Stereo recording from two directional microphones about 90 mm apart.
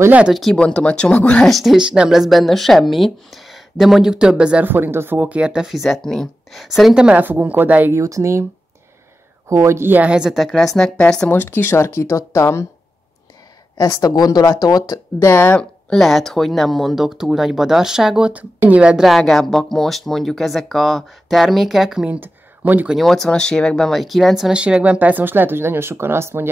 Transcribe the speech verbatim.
vagy lehet, hogy kibontom a csomagolást, és nem lesz benne semmi, de mondjuk több ezer forintot fogok érte fizetni. Szerintem el fogunk odáig jutni, hogy ilyen helyzetek lesznek. Persze most kisarkítottam ezt a gondolatot, de lehet, hogy nem mondok túl nagy badarságot. Ennyivel drágábbak most mondjuk ezek a termékek, mint mondjuk a nyolcvanas években, vagy a kilencvenes években. Persze most lehet, hogy nagyon sokan azt mondják,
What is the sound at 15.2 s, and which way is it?
Speech, 25° left (ahead or behind).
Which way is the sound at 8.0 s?
35° right (ahead or behind).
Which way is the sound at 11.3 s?
25° left (ahead or behind).